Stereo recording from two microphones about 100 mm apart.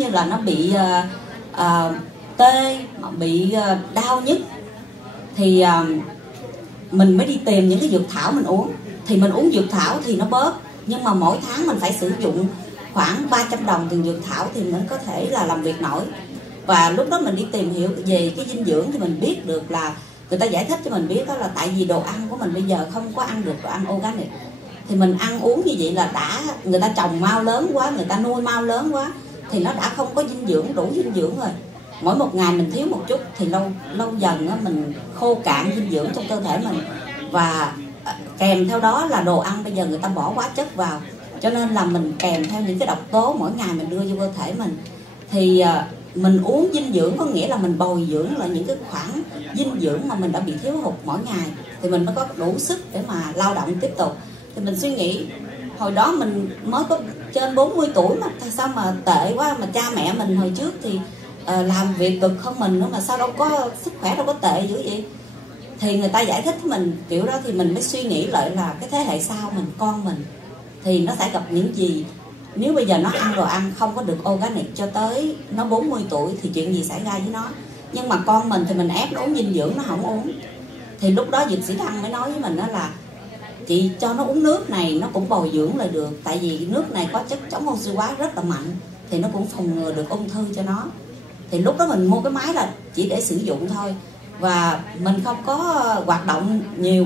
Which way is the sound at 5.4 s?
35° right (ahead or behind).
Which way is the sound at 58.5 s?
35° right (ahead or behind).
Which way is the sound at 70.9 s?
35° right (ahead or behind).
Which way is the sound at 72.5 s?
35° right (ahead or behind).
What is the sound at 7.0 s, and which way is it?
A woman's voice, 35° right (ahead or behind).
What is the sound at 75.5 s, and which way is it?
A woman's voice, 35° right (ahead or behind).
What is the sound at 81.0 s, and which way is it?
A woman's voice, 35° right (ahead or behind).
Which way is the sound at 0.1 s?
35° right (ahead or behind).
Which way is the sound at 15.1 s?
35° right (ahead or behind).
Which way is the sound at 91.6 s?
35° right (ahead or behind).